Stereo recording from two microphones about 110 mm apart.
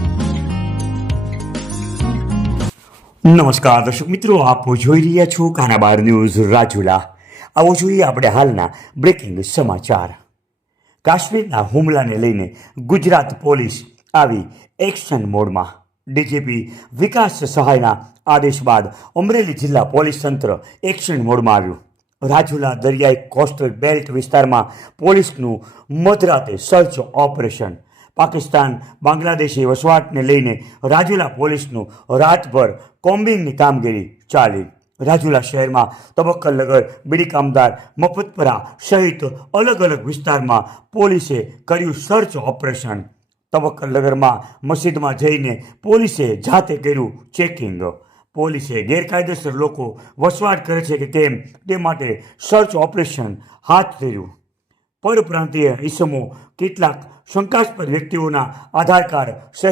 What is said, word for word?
નમસ્કાર દર્શક મિત્રો, આપ જોઈ રહ્યા છો કાનાબાર ન્યૂઝ રાજુલા. આવો જોઈએ આપણે હાલના બ્રેકિંગ સમાચાર. કાશ્મીરના હુમલાને લઈને ગુજરાત પોલીસ આવી એક્શન મોડમાં. ડીજીપી વિકાસ સહાયના આદેશ બાદ અમરેલી જિલ્લા પોલીસ તંત્ર એક્શન મોડમાં આવ્યું. રાજુલા દરિયાઈ કોસ્ટલ બેલ્ટ વિસ્તારમાં પોલીસનું મધરાતે સર્ચ ઓપરેશન. પાકિસ્તાન બાંગ્લાદેશી વસવાટને લઈને રાજુલા પોલીસનું રાતભર કોમ્બિંગની કામગીરી ચાલી. રાજુલા શહેરમાં તબક્કલનગર, બીડી કામદાર, મફતપરા સહિત અલગ અલગ વિસ્તારમાં પોલીસે કર્યું સર્ચ ઓપરેશન. તબક્કલનગરમાં મસ્જિદમાં જઈને પોલીસે જાતે કર્યું ચેકિંગ. પોલીસે ગેરકાયદેસર લોકો વસવાટ કરે છે કે કેમ તે માટે સર્ચ ઓપરેશન હાથ ધર્યું. પરપ્રાંતીય ઇસમો કેટલાક શંકાસ્પદ વ્યક્તિઓના આધાર કાર્ડ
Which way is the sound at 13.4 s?
40° right (ahead or behind).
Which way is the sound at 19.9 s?
40° right (ahead or behind).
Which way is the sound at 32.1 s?
45° right (ahead or behind).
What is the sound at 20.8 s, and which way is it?
Speech, 55° right (ahead or behind).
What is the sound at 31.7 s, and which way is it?
Speech, 30° right (ahead or behind).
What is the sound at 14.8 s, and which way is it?
Speech, 50° right (ahead or behind).